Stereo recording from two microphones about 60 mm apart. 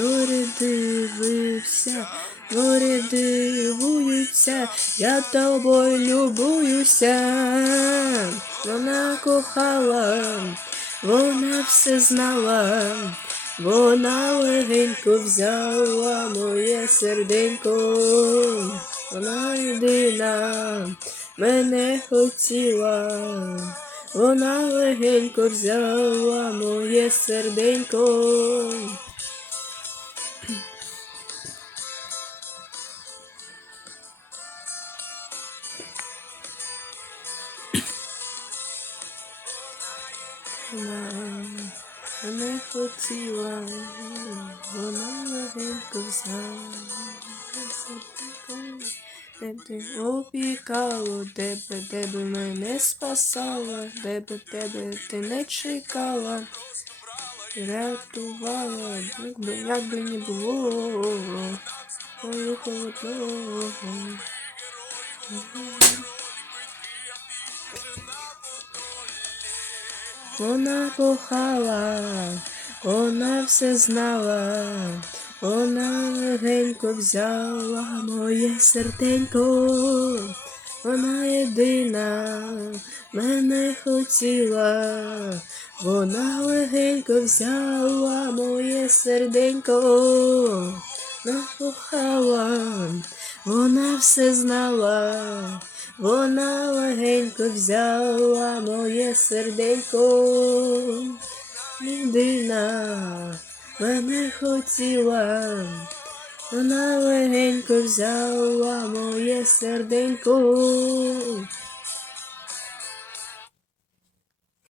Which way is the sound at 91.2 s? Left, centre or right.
Left.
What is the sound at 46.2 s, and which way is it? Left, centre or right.
Speech, left.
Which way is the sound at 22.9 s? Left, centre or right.
Left.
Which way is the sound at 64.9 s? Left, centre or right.
Left.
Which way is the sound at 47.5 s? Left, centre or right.
Left.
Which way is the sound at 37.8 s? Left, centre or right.
Left.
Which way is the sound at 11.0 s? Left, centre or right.
Left.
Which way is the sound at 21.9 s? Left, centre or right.
Left.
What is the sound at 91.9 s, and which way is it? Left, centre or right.
Music, left.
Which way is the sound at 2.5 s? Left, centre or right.
Left.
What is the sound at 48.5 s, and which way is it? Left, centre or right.
Speech, left.